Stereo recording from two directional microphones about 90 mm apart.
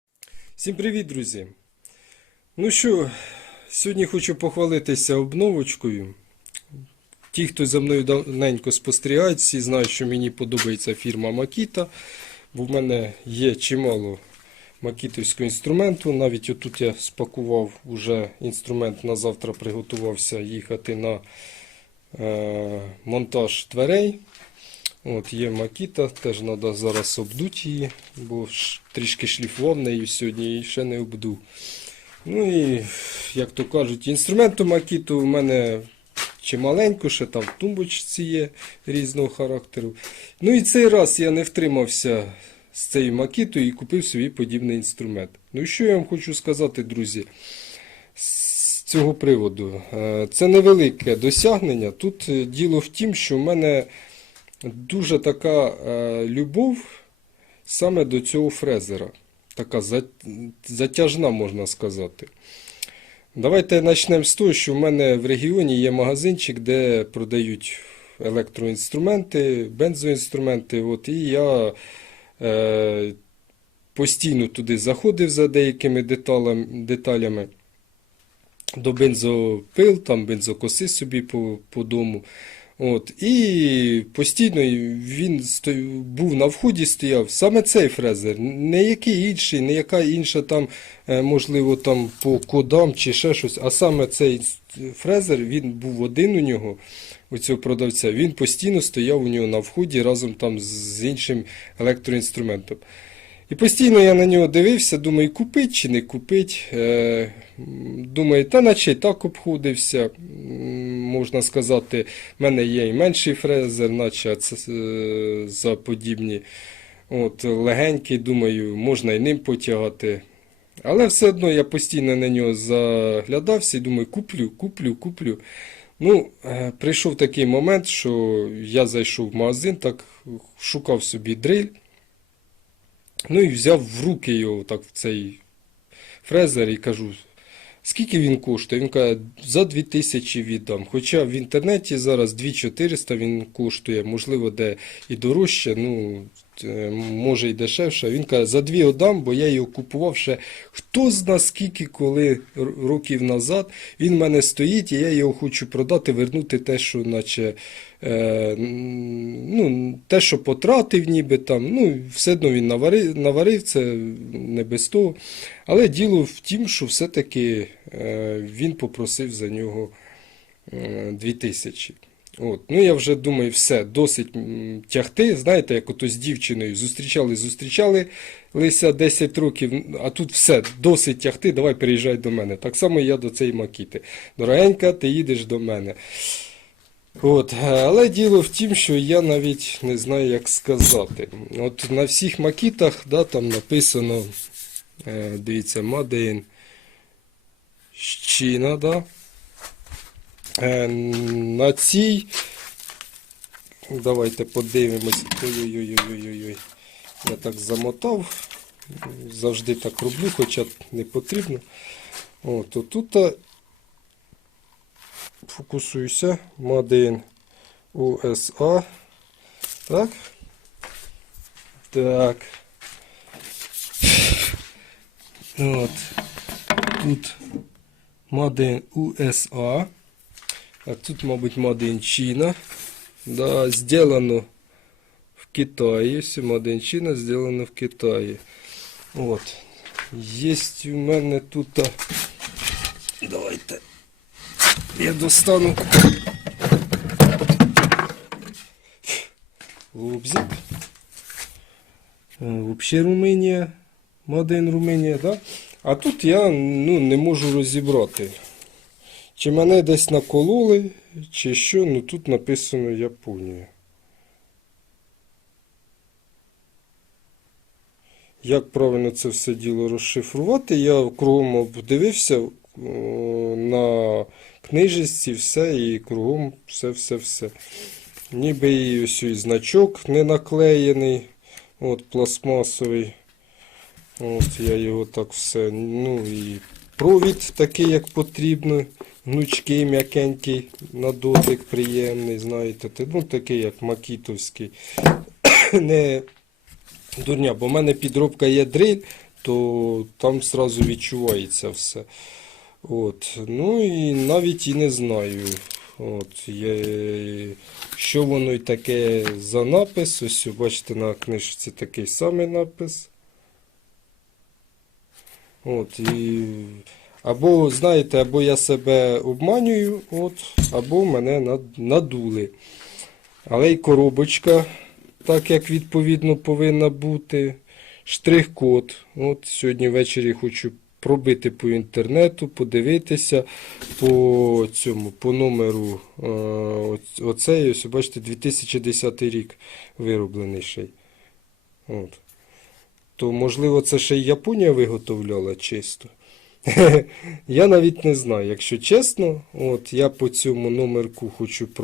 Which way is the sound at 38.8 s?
25° right (ahead or behind).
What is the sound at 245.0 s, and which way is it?
Speech, 40° right (ahead or behind).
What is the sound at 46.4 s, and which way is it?
Speech, 30° right (ahead or behind).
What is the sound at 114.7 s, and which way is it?
Speech, 20° right (ahead or behind).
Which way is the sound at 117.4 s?
35° right (ahead or behind).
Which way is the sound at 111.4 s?
15° right (ahead or behind).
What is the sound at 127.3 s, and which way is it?
Speech, 30° right (ahead or behind).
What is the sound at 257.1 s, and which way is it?
A man's voice, 60° right (ahead or behind).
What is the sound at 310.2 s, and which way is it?
Speech, 40° right (ahead or behind).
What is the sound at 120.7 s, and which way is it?
Speech, 20° right (ahead or behind).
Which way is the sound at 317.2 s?
45° right (ahead or behind).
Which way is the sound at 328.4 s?
25° right (ahead or behind).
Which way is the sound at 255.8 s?
30° right (ahead or behind).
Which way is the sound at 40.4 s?
25° right (ahead or behind).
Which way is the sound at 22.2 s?
45° right (ahead or behind).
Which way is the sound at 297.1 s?
70° right (ahead or behind).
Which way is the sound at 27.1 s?
40° right (ahead or behind).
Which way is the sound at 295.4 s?
55° right (ahead or behind).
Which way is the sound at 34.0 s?
55° right (ahead or behind).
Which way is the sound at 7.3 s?
25° right (ahead or behind).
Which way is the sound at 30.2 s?
20° right (ahead or behind).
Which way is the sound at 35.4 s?
45° right (ahead or behind).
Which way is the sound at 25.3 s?
20° right (ahead or behind).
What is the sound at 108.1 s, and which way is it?
Speech, 20° right (ahead or behind).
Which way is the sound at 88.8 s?
40° right (ahead or behind).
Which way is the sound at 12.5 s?
90° right.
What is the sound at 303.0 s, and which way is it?
Speech, 65° right (ahead or behind).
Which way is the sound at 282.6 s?
20° right (ahead or behind).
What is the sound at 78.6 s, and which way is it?
Speech, 55° right (ahead or behind).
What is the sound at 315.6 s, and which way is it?
Speech, 30° right (ahead or behind).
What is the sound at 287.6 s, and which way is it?
Speech, 20° right (ahead or behind).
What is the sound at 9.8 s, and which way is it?
Speech, 45° right (ahead or behind).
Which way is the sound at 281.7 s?
40° right (ahead or behind).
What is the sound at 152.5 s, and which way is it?
A man's voice, 35° right (ahead or behind).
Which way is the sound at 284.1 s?
45° right (ahead or behind).